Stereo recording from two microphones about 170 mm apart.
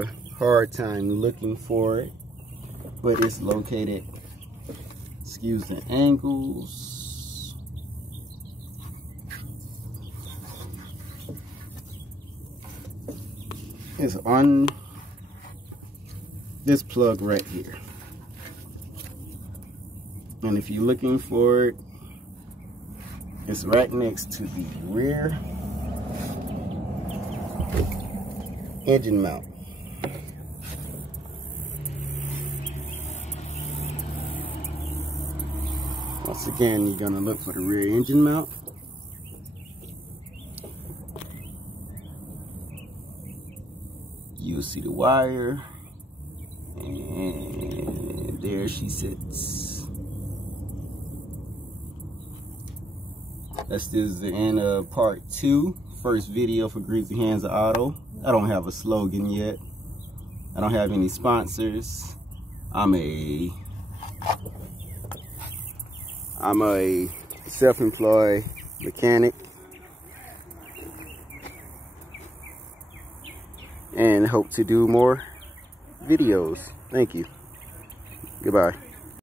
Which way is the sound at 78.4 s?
15° right (ahead or behind).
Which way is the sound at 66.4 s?
Centre (ahead or behind).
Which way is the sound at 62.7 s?
Centre (ahead or behind).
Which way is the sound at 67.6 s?
15° right (ahead or behind).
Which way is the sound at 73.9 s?
10° right (ahead or behind).